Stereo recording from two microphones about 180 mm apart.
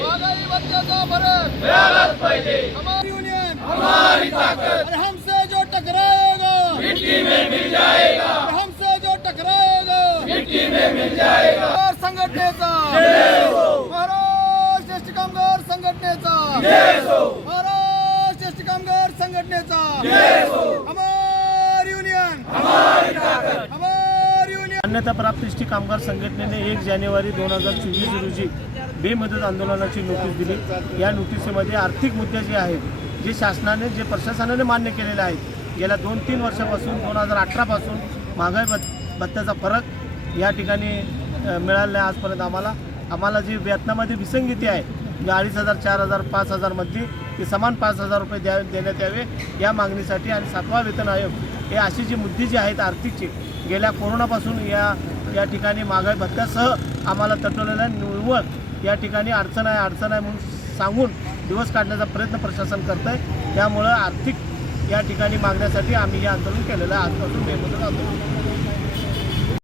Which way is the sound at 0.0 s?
30° right (ahead or behind).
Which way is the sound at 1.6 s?
Centre (ahead or behind).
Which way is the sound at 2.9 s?
40° right (ahead or behind).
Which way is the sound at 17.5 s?
35° right (ahead or behind).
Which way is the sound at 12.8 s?
10° right (ahead or behind).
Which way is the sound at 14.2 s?
15° right (ahead or behind).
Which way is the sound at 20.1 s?
20° right (ahead or behind).